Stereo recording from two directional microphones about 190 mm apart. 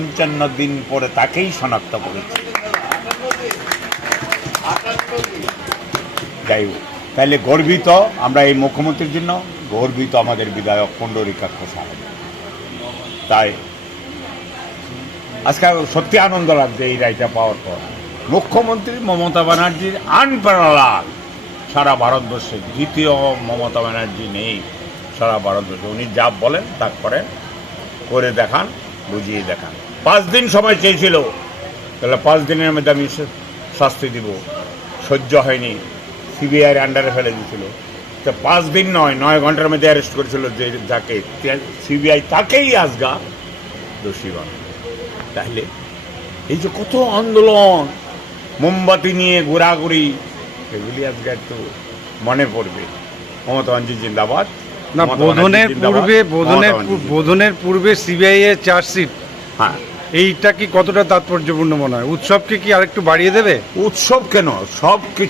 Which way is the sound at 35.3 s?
5° left (ahead or behind).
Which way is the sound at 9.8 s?
20° left (ahead or behind).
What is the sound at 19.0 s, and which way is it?
A man's voice, 5° left (ahead or behind).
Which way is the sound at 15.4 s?
20° left (ahead or behind).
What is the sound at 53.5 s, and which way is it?
A man's voice, 10° left (ahead or behind).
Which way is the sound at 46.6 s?
15° left (ahead or behind).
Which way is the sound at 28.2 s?
5° left (ahead or behind).